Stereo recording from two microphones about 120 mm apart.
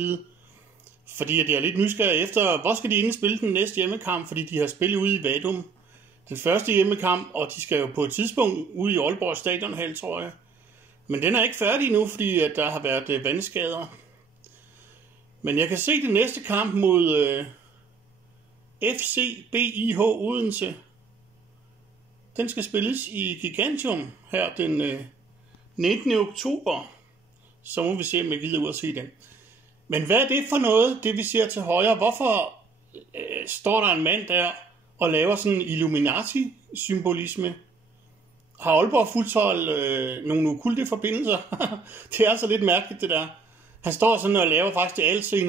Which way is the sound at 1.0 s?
15° right (ahead or behind).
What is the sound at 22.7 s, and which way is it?
Speech, 15° right (ahead or behind).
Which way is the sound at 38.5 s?
15° right (ahead or behind).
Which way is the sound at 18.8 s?
15° right (ahead or behind).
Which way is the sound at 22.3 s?
15° right (ahead or behind).